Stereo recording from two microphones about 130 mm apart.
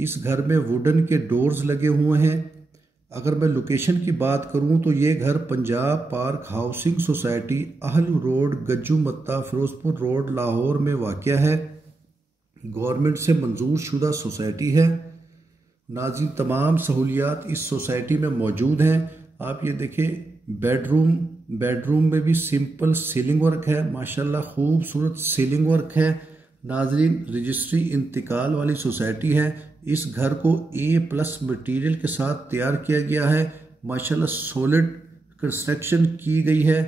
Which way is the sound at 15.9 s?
20° right (ahead or behind).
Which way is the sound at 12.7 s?
20° right (ahead or behind).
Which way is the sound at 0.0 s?
20° right (ahead or behind).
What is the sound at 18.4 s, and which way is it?
Speech, 15° right (ahead or behind).